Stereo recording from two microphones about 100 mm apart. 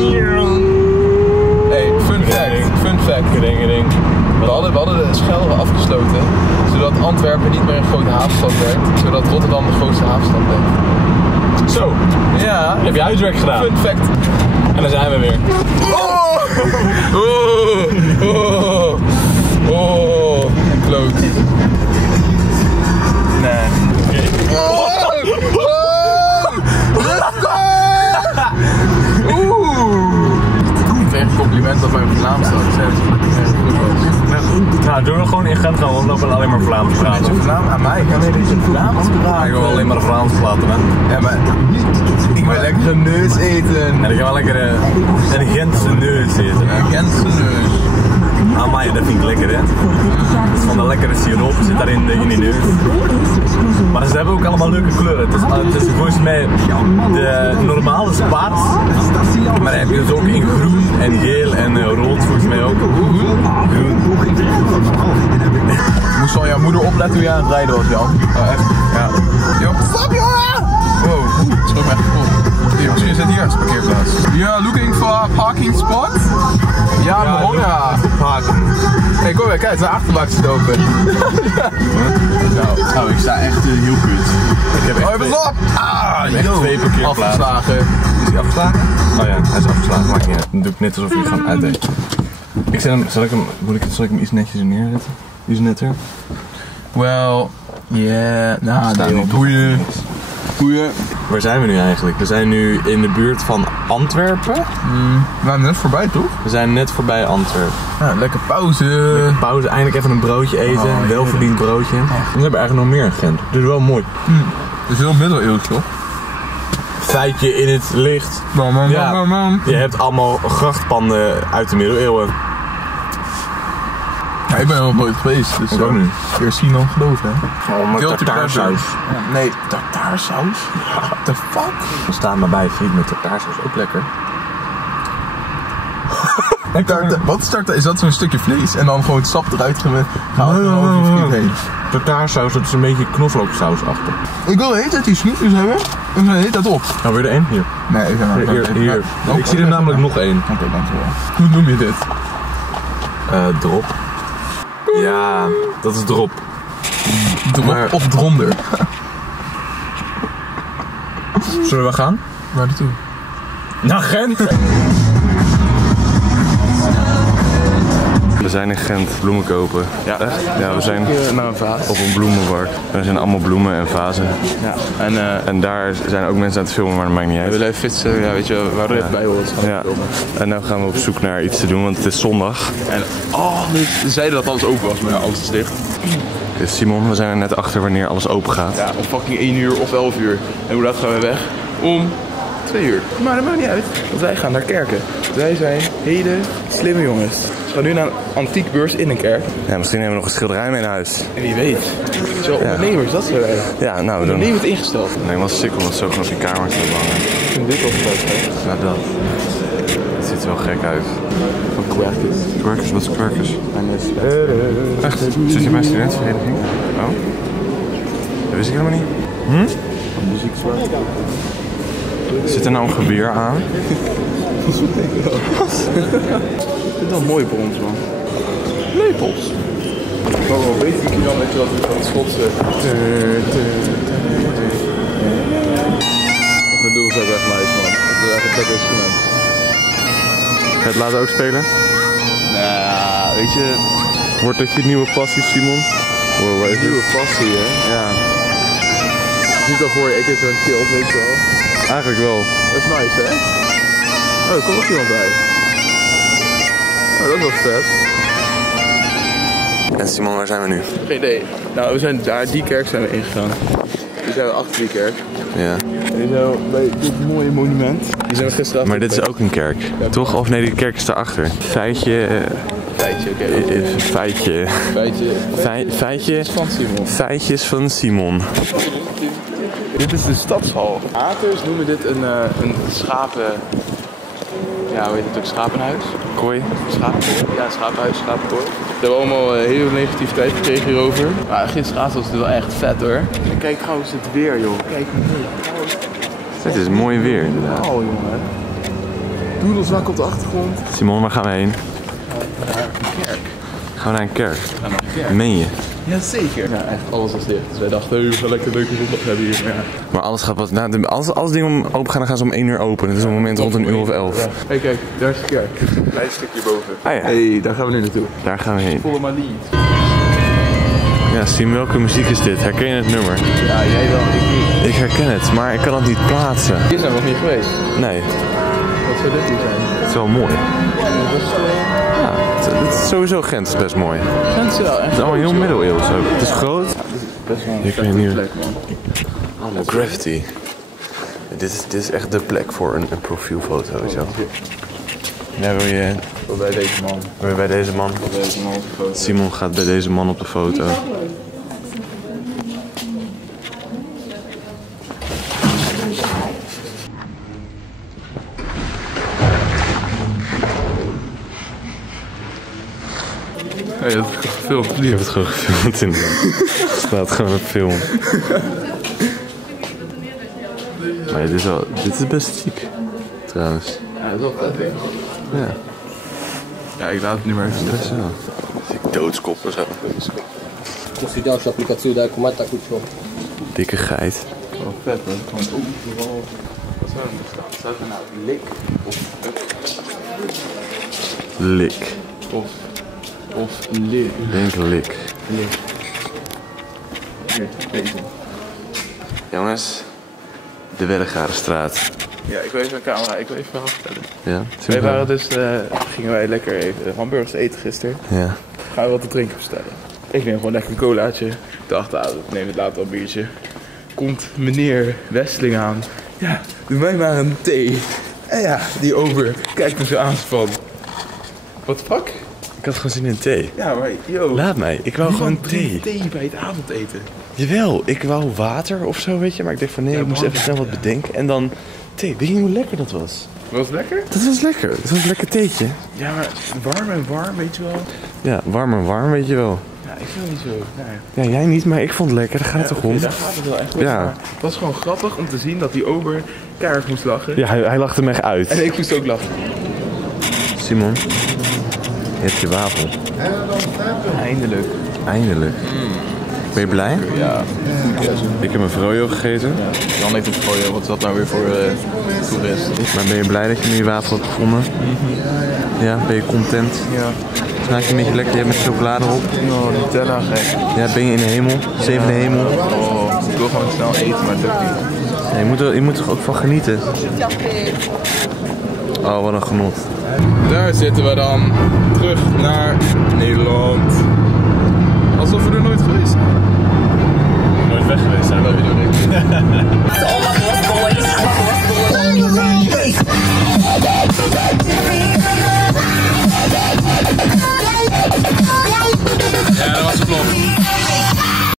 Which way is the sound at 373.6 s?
5° right (ahead or behind).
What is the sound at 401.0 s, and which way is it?
Speech, centre (ahead or behind).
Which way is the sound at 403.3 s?
10° right (ahead or behind).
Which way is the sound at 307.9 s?
60° right (ahead or behind).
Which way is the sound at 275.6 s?
40° right (ahead or behind).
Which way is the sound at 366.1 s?
40° right (ahead or behind).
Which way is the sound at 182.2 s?
10° left (ahead or behind).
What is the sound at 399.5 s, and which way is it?
Speech, centre (ahead or behind).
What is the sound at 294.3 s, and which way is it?
Speech, 20° right (ahead or behind).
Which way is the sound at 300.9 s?
20° left (ahead or behind).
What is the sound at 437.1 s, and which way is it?
Speech, 25° right (ahead or behind).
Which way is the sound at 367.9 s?
40° right (ahead or behind).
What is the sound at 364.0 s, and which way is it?
Speech, 10° right (ahead or behind).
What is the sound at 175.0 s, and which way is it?
Speech, 5° left (ahead or behind).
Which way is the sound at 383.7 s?
15° right (ahead or behind).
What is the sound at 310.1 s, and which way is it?
A man's voice, 45° right (ahead or behind).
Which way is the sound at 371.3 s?
5° right (ahead or behind).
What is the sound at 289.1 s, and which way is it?
Speech, 5° left (ahead or behind).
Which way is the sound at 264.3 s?
40° left (ahead or behind).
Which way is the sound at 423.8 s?
20° left (ahead or behind).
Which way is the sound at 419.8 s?
15° right (ahead or behind).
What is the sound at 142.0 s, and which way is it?
Speech, 45° left (ahead or behind).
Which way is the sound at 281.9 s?
50° right (ahead or behind).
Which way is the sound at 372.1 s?
25° right (ahead or behind).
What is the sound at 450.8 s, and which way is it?
Speech, 10° left (ahead or behind).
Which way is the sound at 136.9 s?
15° right (ahead or behind).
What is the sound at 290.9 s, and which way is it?
Speech, 10° right (ahead or behind).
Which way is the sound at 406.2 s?
20° right (ahead or behind).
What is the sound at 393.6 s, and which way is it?
Speech, 45° right (ahead or behind).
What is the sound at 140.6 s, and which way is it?
Speech, 20° left (ahead or behind).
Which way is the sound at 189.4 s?
5° right (ahead or behind).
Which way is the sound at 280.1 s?
15° right (ahead or behind).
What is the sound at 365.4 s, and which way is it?
Speech, 5° left (ahead or behind).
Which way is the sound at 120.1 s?
5° left (ahead or behind).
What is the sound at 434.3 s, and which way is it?
Speech, 30° right (ahead or behind).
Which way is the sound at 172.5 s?
Centre (ahead or behind).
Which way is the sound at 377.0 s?
10° right (ahead or behind).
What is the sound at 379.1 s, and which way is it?
Speech, centre (ahead or behind).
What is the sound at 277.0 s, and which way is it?
Speech, 25° right (ahead or behind).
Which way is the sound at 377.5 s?
30° right (ahead or behind).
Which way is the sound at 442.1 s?
25° right (ahead or behind).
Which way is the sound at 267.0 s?
60° left (ahead or behind).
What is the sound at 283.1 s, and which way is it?
Speech, 5° right (ahead or behind).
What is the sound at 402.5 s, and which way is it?
Speech, 30° right (ahead or behind).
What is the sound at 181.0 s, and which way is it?
Speech, 15° right (ahead or behind).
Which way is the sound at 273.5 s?
15° right (ahead or behind).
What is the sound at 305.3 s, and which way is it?
Speech, 10° left (ahead or behind).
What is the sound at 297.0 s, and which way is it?
Speech, 5° right (ahead or behind).